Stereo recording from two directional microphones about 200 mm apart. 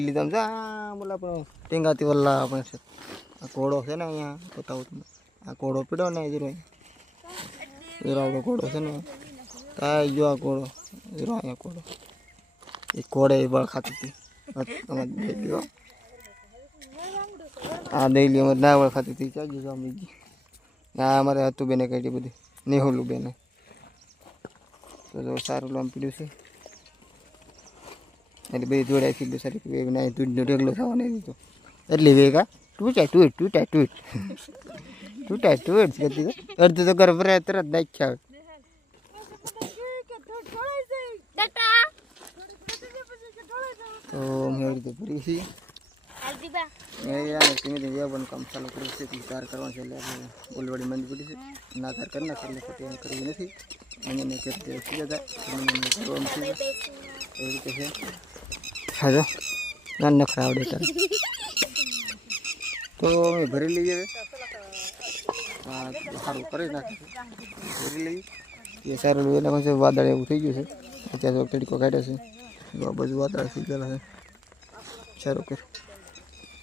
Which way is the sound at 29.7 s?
20° left (ahead or behind).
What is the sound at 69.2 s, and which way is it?
Speech, 15° right (ahead or behind).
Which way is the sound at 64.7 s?
45° right (ahead or behind).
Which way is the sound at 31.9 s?
20° left (ahead or behind).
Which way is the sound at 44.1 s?
5° right (ahead or behind).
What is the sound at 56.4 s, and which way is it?
Speech, 30° right (ahead or behind).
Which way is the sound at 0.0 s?
Centre (ahead or behind).